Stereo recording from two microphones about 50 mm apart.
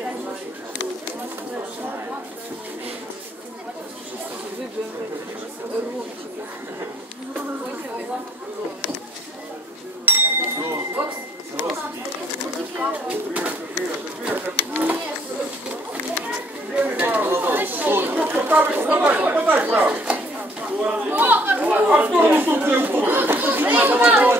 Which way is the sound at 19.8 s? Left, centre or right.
Right.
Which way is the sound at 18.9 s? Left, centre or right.
Right.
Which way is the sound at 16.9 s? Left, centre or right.
Right.